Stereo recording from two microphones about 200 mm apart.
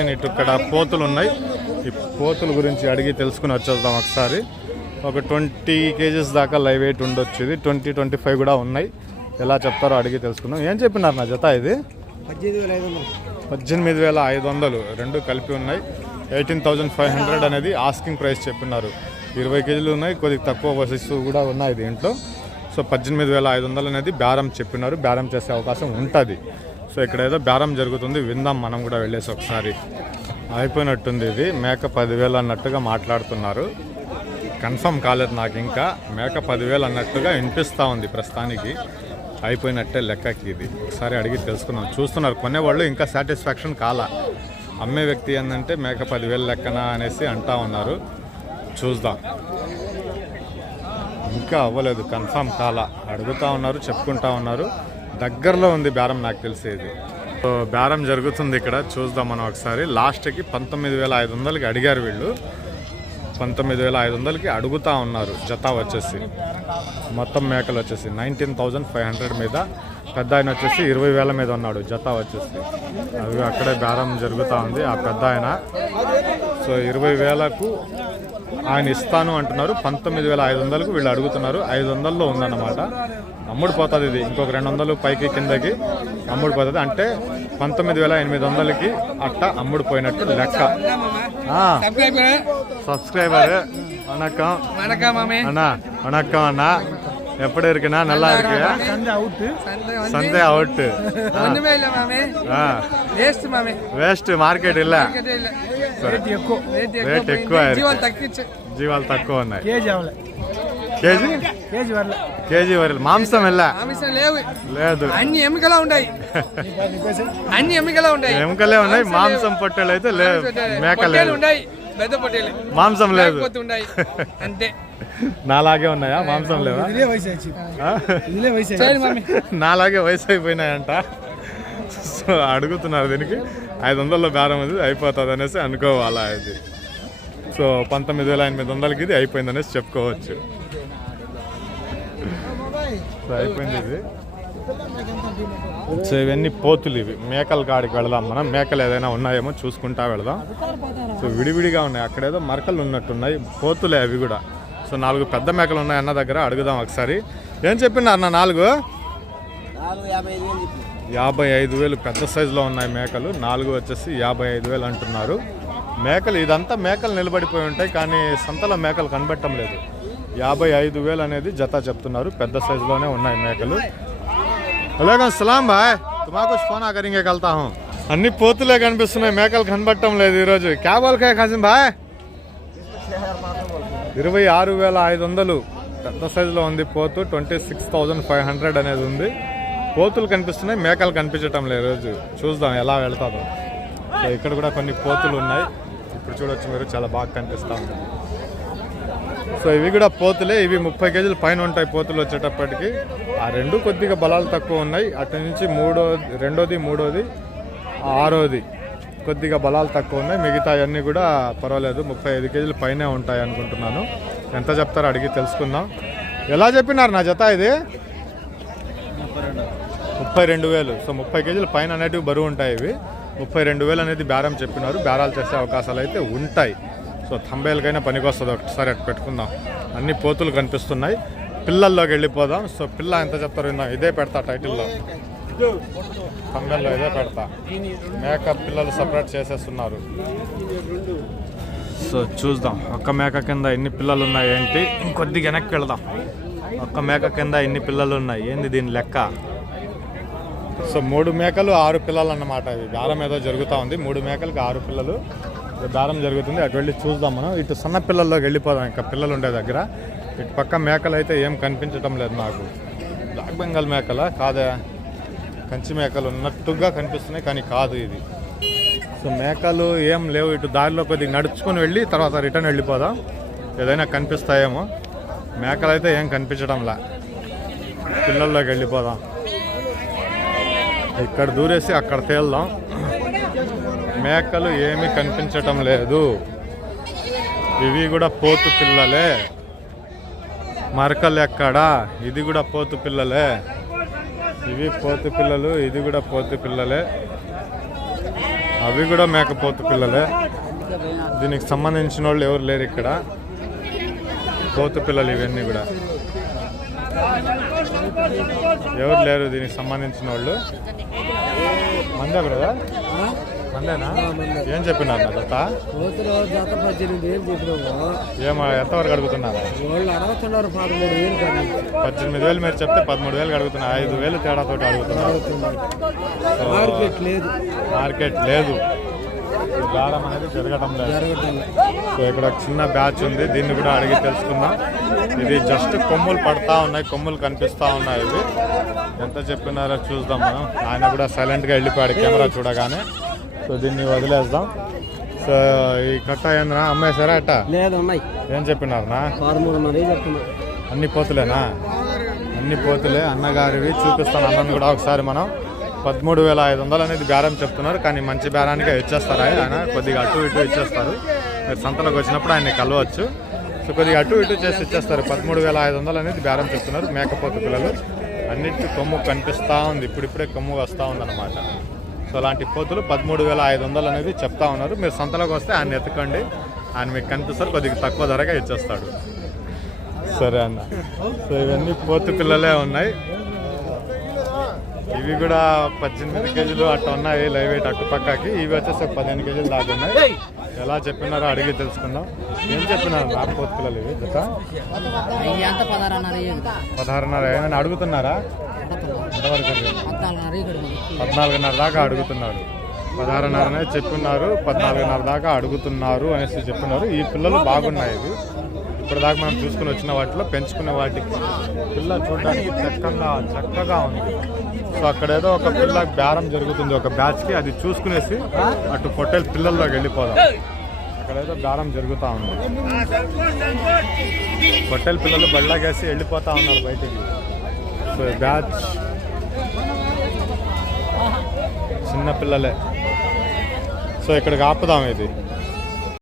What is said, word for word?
ఇటు ఇక్కడ పోతులు ఉన్నాయి. ఈ పోతుల గురించి అడిగి తెలుసుకుని వచ్చేద్దాం ఒకసారి. ఒక ట్వంటీ కేజీస్ దాకా లైవ్ వెయిట్ ఉండొచ్చు. ఇది ట్వంటీ ట్వంటీ ఫైవ్ కూడా ఉన్నాయి. ఎలా చెప్తారో అడిగి తెలుసుకున్నాం. ఏం చెప్పినారు నా జత? ఇది పద్దెనిమిది వేల ఐదు వందలు రెండు కలిపి ఉన్నాయి. ఎయిటీన్ థౌజండ్ ఫైవ్ హండ్రెడ్ అనేది ఆస్కింగ్ ప్రైస్ చెప్పినారు. ఇరవై కేజీలు ఉన్నాయి, కొద్దిగా తక్కువ వయసు కూడా ఉన్నాయి దీంట్లో. సో పద్దెనిమిది వేల ఐదు వందలు అనేది బేరం చెప్పినారు. బేరం చేసే అవకాశం ఉంటుంది. సో ఇక్కడ ఏదో బేరం జరుగుతుంది, విందాం మనం కూడా వెళ్ళేసి ఒకసారి. అయిపోయినట్టుంది. ఇది మేక పదివేలు అన్నట్టుగా మాట్లాడుతున్నారు. కన్ఫర్మ్ కాలేదు నాకు ఇంకా. మేక పదివేలు అన్నట్టుగా వినిపిస్తూ ఉంది ప్రస్తుతానికి. అయిపోయినట్టే లెక్కకి. ఇది ఒకసారి అడిగి తెలుసుకున్నాం. చూస్తున్నారు కొనేవాళ్ళు, ఇంకా సాటిస్ఫాక్షన్ కాల. అమ్మే వ్యక్తి ఏంటంటే మేక పదివేలు లెక్కన అనేసి అంటా ఉన్నారు. చూద్దాం, ఇంకా అవ్వలేదు, కన్ఫర్మ్ కాల. అడుగుతూ ఉన్నారు, చెప్పుకుంటా ఉన్నారు. దగ్గరలో ఉంది బేరం నాకు తెలిసేది. సో బేరం జరుగుతుంది ఇక్కడ, చూద్దాం మనం ఒకసారి. లాస్ట్కి పంతొమ్మిది వేల ఐదు వందలకి అడిగారు వీళ్ళు. పంతొమ్మిది వేల ఐదు వందలకి అడుగుతూ ఉన్నారు. జత వచ్చేసి మొత్తం మేకలు వచ్చేసి నైన్టీన్ థౌజండ్ ఫైవ్ హండ్రెడ్ మీద. పెద్ద ఆయన వచ్చేసి ఇరవై వేల మీద ఉన్నాడు. జత వచ్చేసి అవి అక్కడే బేరం జరుగుతూ ఉంది ఆ పెద్ద ఆయన. సో ఇరవై వేలకు ఆయన ఇస్తాను అంటున్నారు. పంతొమ్మిది వేల ఐదు వందలకు వీళ్ళు అడుగుతున్నారు. ఐదు వందల్లో ఉందన్నమాట. అమ్ముడు పోతుంది ఇది. ఇంకొక రెండు వందలు పైకి కిందకి అమ్ముడు పోతుంది. అంటే పంతొమ్మిది వేల ఎనిమిది వందలకి అట్ట అమ్ముడు పోయినట్టు లెక్క. సబ్స్క్రైబర్ వణకం అన్నా, వణకం అన్నా. எப்படி இருக்குண்ணா? நல்லா இருக்கியா? சந்தை அவுட். వేస్ట్ మార్కెట్ ಇಲ್ಲ. రేట్ ఎక్కువ. జీవాలు తక్కువ ఉన్నాయి. కేజీ కేజీ వరలు మాంసం ಇಲ್ಲ లేదు. అన్ని ఎముకలే ఉన్నాయి. అన్ని ఎముకలే ఉన్నాయి. ఎముకలే ఉన్నాయి. మాంసం పొట్టేలు అయితే లేదు. మేకలు ఉన్నాయి. పెద్ద పొట్టేలు. మాంసం లేదు. అంతే. నాలాగే ఉన్నాయా? మాంసం లేవా? నాలాగే వయసు అయిపోయినాయంట. సో అడుగుతున్నారు దీనికి. ఐదు వందల్లో బేరం అది అయిపోతుంది అనేసి అనుకోవాలా ఇది. సో పంతొమ్మిది వేల ఎనిమిది వందలకి ఇది అయిపోయింది అనేసి చెప్పుకోవచ్చు. సో అయిపోయింది ఇది. సో ఇవన్నీ పోతులు. ఇవి మేకల కాడికి వెళదాం మనం. మేకలు ఏదైనా ఉన్నాయేమో చూసుకుంటా వెళదాం. సో విడివిడిగా ఉన్నాయి. అక్కడేదో మరకలు ఉన్నట్టున్నాయి. పోతులే అవి కూడా. సో నాలుగు పెద్ద మేకలు ఉన్నాయి అన్న దగ్గర. అడుగుదాం ఒకసారి. ఏం చెప్పినారు అన్న? నాలుగు యాభై ఐదు వేలు పెద్ద సైజులో ఉన్నాయి మేకలు. నాలుగు వచ్చేసి యాభై ఐదు వేలు అంటున్నారు. మేకలు ఇదంతా మేకలు నిలబడిపోయి ఉంటాయి, కానీ సంతలో మేకలు కనబెట్టడం లేదు. యాభై ఐదు వేలు అనేది జత చెప్తున్నారు. పెద్ద సైజులోనే ఉన్నాయి మేకలు. అలాగే సలాం బాయ్, తుమాకు ఫోన్ ఆకరింగే కలుతా హూ. అన్ని పోతులే కనిపిస్తున్నాయి, మేకలు కనబట్టడం లేదు ఈరోజు. క్యా బోల్కాయ ఖాసిం బాయ్? ఇరవై ఆరు వేల ఐదు వందలు పెద్ద సైజులో ఉంది పోతు. Twenty six thousand five hundred అనేది ఉంది. పోతులు కనిపిస్తున్నాయి, మేకలు కనిపించటం లేదు ఈరోజు. చూద్దాం ఎలా వెళ్తాదో. ఇక్కడ కూడా కొన్ని పోతులు ఉన్నాయి. ఇప్పుడు చూడొచ్చు మీరు, చాలా బాగా కనిపిస్తూ ఉంది. సో ఇవి కూడా పోతులే. ఇవి ముప్పై కేజీలు పైన ఉంటాయి పోతులు వచ్చేటప్పటికి. ఆ రెండు కొద్దిగా బలాలు తక్కువ ఉన్నాయి. అటు నుంచి మూడో రెండోది మూడోది ఆరోది కొద్దిగా బలాలు తక్కువ ఉన్నాయి. మిగతా అన్నీ కూడా పర్వాలేదు, ముప్పై ఐదు కేజీలు పైనే ఉంటాయి అనుకుంటున్నాను. ఎంత చెప్తారో అడిగి తెలుసుకుందాం. ఎలా చెప్పినారు నా జత ఇది? ముప్పై రెండు వేలు సో ముప్పై కేజీల పైన అనేటివి బరువు ఉంటాయి. ఇవి ముప్పై రెండు వేలు అనేది బేరం చెప్పినారు. బేరాలు చేసే అవకాశాలు అయితే ఉంటాయి. సో థంబేల్కైనా పనికొస్తుంది. ఒకసారి అటు పెట్టుకుందాం. అన్ని పోతులు కనిపిస్తున్నాయి. పిల్లల్లోకి వెళ్ళిపోదాం. సో పిల్ల ఎంత చెప్తారు విన్నా. ఇదే పెడతా టైటిల్లో, థంబేల్లో ఇదే పెడతా. మేకప్ పిల్లలు సపరేట్ చేసేస్తున్నారు. సో చూద్దాం ఒక్క మేక కింద ఎన్ని పిల్లలు ఉన్నాయి ఏంటి. ఇంకొద్దిగా వెనక్కి వెళదాం. ఒక్క మేక కింద ఎన్ని పిల్లలు ఉన్నాయి ఏంది దీని లెక్క. సో మూడు మేకలు ఆరు పిల్లలు అన్నమాట. ఇవి బేరం ఏదో జరుగుతూ ఉంది. మూడు మేకలకి ఆరు పిల్లలు బేరం జరుగుతుంది. అటు వెళ్ళి చూద్దాం మనం. ఇటు సన్న పిల్లల్లోకి వెళ్ళిపోదాం. ఇంకా పిల్లలు ఉండే దగ్గర ఇటు పక్క మేకలు అయితే ఏం కనిపించటం లేదు నాకు. బ్లాక్ బెంగాల్ మేకల కాదా, కంచి మేకలు ఉన్నట్టుగా కనిపిస్తున్నాయి కానీ కాదు ఇది. సో మేకలు ఏం లేవు. ఇటు దారిలో కొద్దిగా నడుచుకొని వెళ్ళి తర్వాత రిటర్న్ వెళ్ళిపోదాం. ఏదైనా కనిపిస్తాయేమో. మేకలు అయితే ఏం కనిపించడంలా. పిల్లల్లోకి వెళ్ళిపోదాం. ఇక్కడ దూరేసి అక్కడ తేల్దాం. మేకలు ఏమీ కనిపించటం లేదు. ఇవి కూడా పోతు పిల్లలే. మరకలు ఎక్కడా. ఇది కూడా పోతు పిల్లలే. ఇవి పోతు పిల్లలు. ఇది కూడా పోతు పిల్లలే. అవి కూడా మేకపోతు పిల్లలే. దీనికి సంబంధించిన వాళ్ళు ఎవరు లేరు ఇక్కడ. పోతు పిల్లలు ఇవన్నీ కూడా ఎవరు లేరు దీనికి సంబంధించిన వాళ్ళు. మందే కదా, మందేనా? ఏం చెప్పినారు నా జత? ఏమో ఎంతవరకు అడుగుతున్నారు? పద్దెనిమిది వేలు మీరు చెప్తే పదమూడు వేలు అడుగుతున్నారు. ఐదు వేలు తేడాతో అడుగుతున్నారు. మార్కెట్ లేదు. బేరం అనేది జరగడం లేదు. సో ఇక్కడ ఒక చిన్న బ్యాచ్ ఉంది. దీన్ని కూడా అడిగి తెలుసుకుందాం. ఇది జస్ట్ కొమ్ములు పడతా ఉన్నాయి. కొమ్ములు కనిపిస్తూ ఉన్నాయి. ఇవి ఎంత చెప్పినారో చూద్దాం మనం. ఆయన కూడా సైలెంట్గా వెళ్ళిపోయాడు కెమెరా చూడగానే. సో దీన్ని వదిలేద్దాం. సో ఈ కట్ట ఏంద్రా అమ్మాయి అట్ట ఏం చెప్పినారనా? అన్ని పోతులేనా? అన్ని పోతులే అన్నగారివి. చూపిస్తాను అన్నను కూడా ఒకసారి మనం. పదమూడు వేల ఐదు వందలు అనేది బేరం చెప్తున్నారు కానీ మంచి బేరానికే ఇచ్చేస్తారు. ఆయన కొద్దిగా అటు ఇటు ఇచ్చేస్తారు. మీరు సంతలోకి వచ్చినప్పుడు ఆయన్ని కలవచ్చు. సో కొద్దిగా అటు ఇటు చేసి ఇచ్చేస్తారు. పదమూడు వేల ఐదు వందలు అనేది బేరం చెప్తున్నారు. మేకపోతు పిల్లలు అన్నిటికీ కొమ్ము కనిపిస్తూ ఉంది. ఇప్పుడిప్పుడే కొమ్ము వస్తూ ఉందన్నమాట. సో అలాంటి పోతులు పదమూడు వేల ఐదు వందలు అనేది చెప్తా ఉన్నారు. మీరు సంతలోకి వస్తే ఆయన ఎత్తుకోండి. ఆయన మీకు కనిపిస్తారు. కొద్దిగా తక్కువ ధరగా ఇచ్చేస్తాడు. సరే అన్న. సో ఇవన్నీ పోతు పిల్లలే ఉన్నాయి. ఇవి కూడా పద్దెనిమిది కేజీలు అట్లా ఉన్నాయి లైవ్ వెయిట్ అటు పక్కకి. ఇవి వచ్చేసి ఒక పదిహేను కేజీలు దాకా ఉన్నాయి. ఎలా చెప్పినారో అడిగి తెలుసుకుందాం. ఏం చెప్పినారు నా పోతు పిల్లలు ఇవి జత? పదహారున్నర ఏమైనా అడుగుతున్నారా? పద్నాలుగున్నర దాకా అడుగుతున్నారు. పదహారున్నర అనేది చెప్పున్నారు. పద్నాలుగున్నర దాకా అడుగుతున్నారు అనేసి చెప్తున్నారు. ఈ పిల్లలు బాగున్నాయి. ఇవి ఇప్పటిదాకా మనం చూసుకుని వచ్చిన వాటిలో పెంచుకునే వాటికి పిల్ల చూడడానికి చక్కగా చక్కగా ఉంది. సో అక్కడ ఏదో ఒక పిల్ల బేరం జరుగుతుంది ఒక బ్యాచ్కి. అది చూసుకునేసి అటు పొట్టేల్ పిల్లల్లోకి వెళ్ళిపోదాం. అక్కడ ఏదో బేరం జరుగుతూ ఉంది. పొట్టేల్ పిల్లలు బళ్ళగేసి వెళ్ళిపోతూ ఉన్నారు బయటికి. సో బ్యాచ్ చిన్న పిల్లలే. సో ఇక్కడికి ఆపుదాం ఇది.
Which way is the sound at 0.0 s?
Centre (ahead or behind).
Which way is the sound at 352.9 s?
15° left (ahead or behind).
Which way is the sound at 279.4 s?
50° right (ahead or behind).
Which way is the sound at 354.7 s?
5° left (ahead or behind).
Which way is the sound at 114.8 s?
Centre (ahead or behind).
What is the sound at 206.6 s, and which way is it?
Speech, 10° right (ahead or behind).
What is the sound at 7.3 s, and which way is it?
A man's voice, 5° right (ahead or behind).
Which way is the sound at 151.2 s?
15° left (ahead or behind).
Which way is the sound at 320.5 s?
40° left (ahead or behind).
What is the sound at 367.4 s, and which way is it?
Speech, 5° left (ahead or behind).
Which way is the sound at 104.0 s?
Centre (ahead or behind).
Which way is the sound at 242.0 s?
Centre (ahead or behind).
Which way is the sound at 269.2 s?
15° right (ahead or behind).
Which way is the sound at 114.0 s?
15° left (ahead or behind).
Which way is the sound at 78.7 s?
5° right (ahead or behind).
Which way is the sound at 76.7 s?
Centre (ahead or behind).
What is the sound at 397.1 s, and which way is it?
A man's voice, 10° left (ahead or behind).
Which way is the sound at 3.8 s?
15° right (ahead or behind).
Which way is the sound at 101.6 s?
15° left (ahead or behind).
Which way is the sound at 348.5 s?
10° left (ahead or behind).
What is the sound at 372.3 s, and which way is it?
Speech, 5° right (ahead or behind).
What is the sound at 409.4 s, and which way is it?
Speech, 5° left (ahead or behind).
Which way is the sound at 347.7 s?
40° left (ahead or behind).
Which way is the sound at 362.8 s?
5° left (ahead or behind).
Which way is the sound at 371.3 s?
55° right (ahead or behind).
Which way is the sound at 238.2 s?
Centre (ahead or behind).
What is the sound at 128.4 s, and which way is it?
Speech, 45° right (ahead or behind).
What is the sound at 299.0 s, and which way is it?
A man's voice, 5° left (ahead or behind).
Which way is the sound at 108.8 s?
Centre (ahead or behind).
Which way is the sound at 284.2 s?
5° right (ahead or behind).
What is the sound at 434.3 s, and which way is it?
Speech, centre (ahead or behind).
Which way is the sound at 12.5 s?
40° left (ahead or behind).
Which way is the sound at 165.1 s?
15° left (ahead or behind).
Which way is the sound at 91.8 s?
35° right (ahead or behind).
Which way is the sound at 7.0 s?
10° left (ahead or behind).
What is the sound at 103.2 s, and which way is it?
Speech, 10° left (ahead or behind).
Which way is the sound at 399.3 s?
35° left (ahead or behind).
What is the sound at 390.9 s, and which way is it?
Speech, 5° left (ahead or behind).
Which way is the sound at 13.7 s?
Centre (ahead or behind).